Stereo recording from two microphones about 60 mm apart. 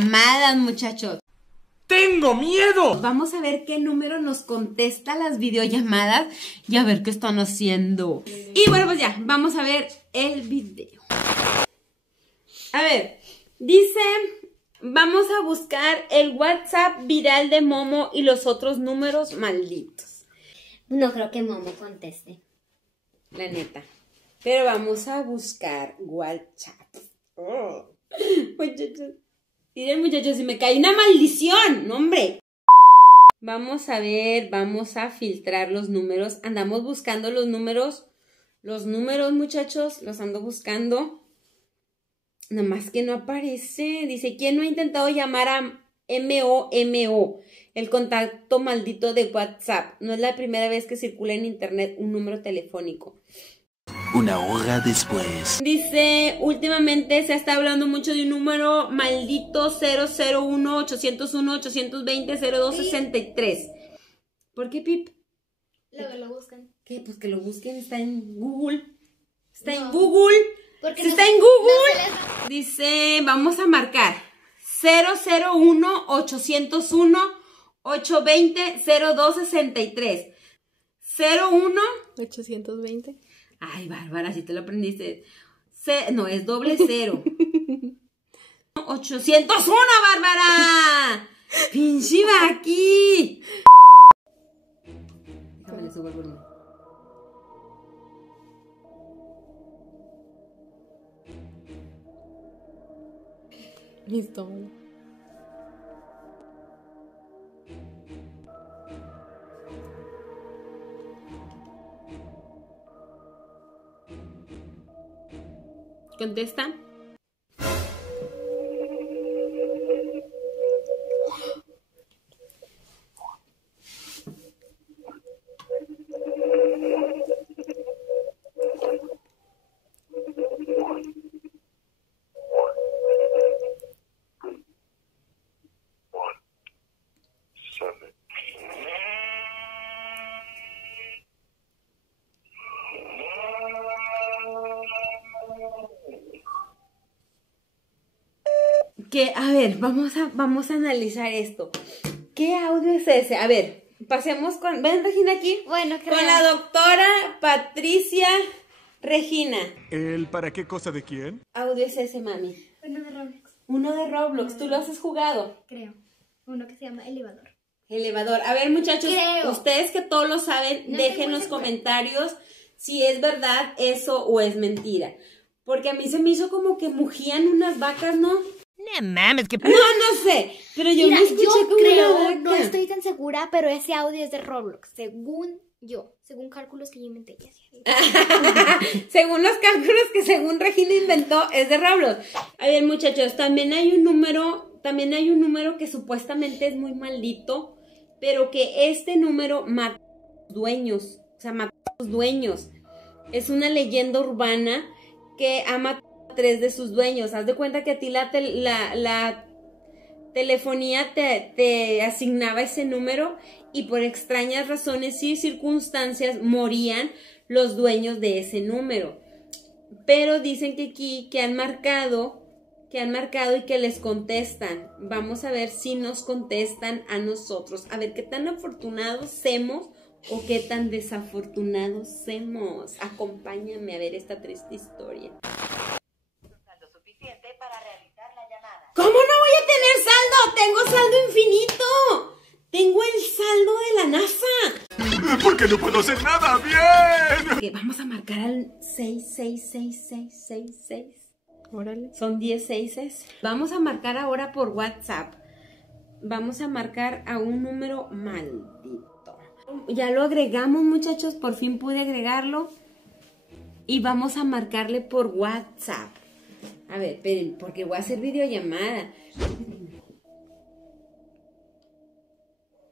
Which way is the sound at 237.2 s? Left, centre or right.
Right.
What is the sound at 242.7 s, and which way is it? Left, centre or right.
Speech, centre.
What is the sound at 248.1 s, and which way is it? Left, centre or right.
Speech, centre.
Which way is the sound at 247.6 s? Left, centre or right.
Centre.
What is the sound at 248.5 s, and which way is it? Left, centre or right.
A woman's voice, centre.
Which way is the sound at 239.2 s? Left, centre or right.
Left.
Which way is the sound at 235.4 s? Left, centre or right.
Left.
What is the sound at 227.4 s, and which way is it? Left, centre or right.
Speech, centre.